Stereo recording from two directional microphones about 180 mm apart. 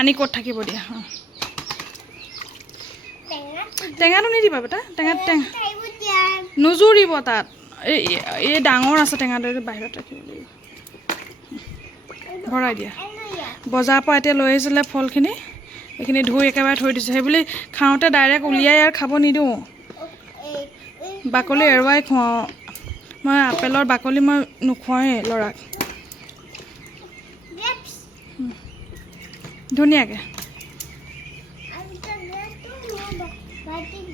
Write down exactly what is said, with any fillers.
আনি ক'ত থাকিব দিয়া টেঙাটো নিদিবা বেটা টেঙা টেঙা নুজুৰিব তাত এই এই ডাঙৰ আছে টেঙাটো বাহিৰত ৰাখিব লাগিব ভৰাই দিয়া বজাৰৰ পৰা এতিয়া লৈ আহিছিলে ফলখিনি এইখিনি ধুই একেবাৰে থৈ দিছোঁ সেইবুলি খাওঁতে ডাইৰেক্ট উলিয়াই আৰু খাব নিদিওঁ বাকলি এৰুৱাই খুৱাওঁ মই আপেলৰ বাকলি মই নোখোৱাওঁৱেই ল'ৰাক ধুনীয়াকৈ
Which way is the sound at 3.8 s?
15° left (ahead or behind).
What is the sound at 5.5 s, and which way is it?
Children playing, 45° left (ahead or behind).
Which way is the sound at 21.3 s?
10° left (ahead or behind).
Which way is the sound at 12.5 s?
10° left (ahead or behind).